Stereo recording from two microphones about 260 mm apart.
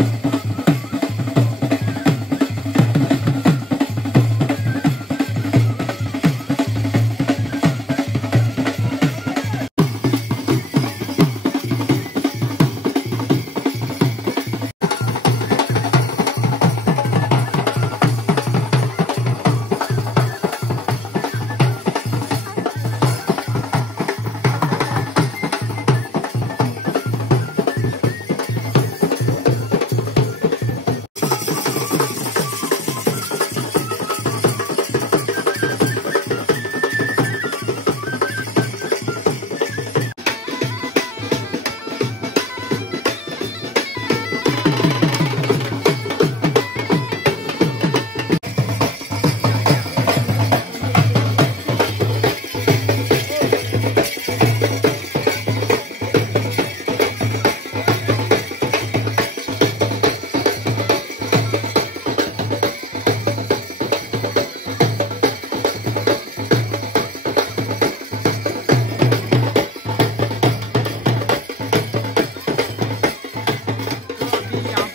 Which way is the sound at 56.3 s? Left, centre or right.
Right.